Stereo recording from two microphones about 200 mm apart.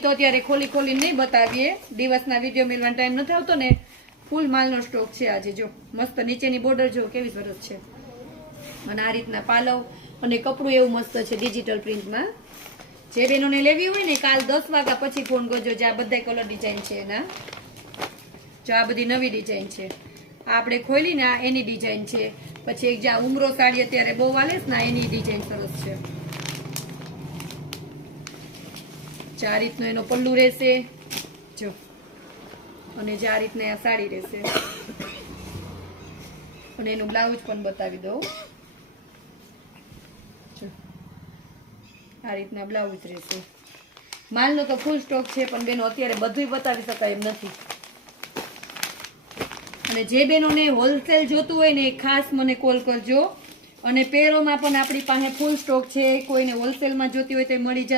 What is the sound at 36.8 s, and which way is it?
A woman's voice, 50° right (ahead or behind).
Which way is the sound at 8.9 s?
50° right (ahead or behind).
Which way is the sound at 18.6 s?
50° right (ahead or behind).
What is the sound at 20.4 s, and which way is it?
A woman's voice, 50° right (ahead or behind).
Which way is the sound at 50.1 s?
45° right (ahead or behind).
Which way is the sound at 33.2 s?
50° right (ahead or behind).